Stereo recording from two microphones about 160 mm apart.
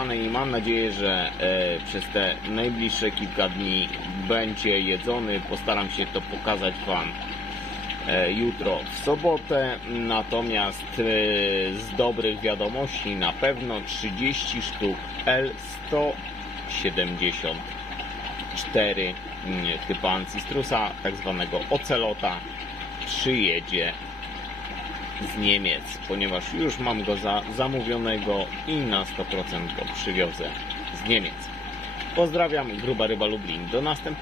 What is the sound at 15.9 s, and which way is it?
Speech, 5° left (ahead or behind).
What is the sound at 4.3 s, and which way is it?
Speech, 15° left (ahead or behind).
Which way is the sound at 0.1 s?
15° left (ahead or behind).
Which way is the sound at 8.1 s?
15° left (ahead or behind).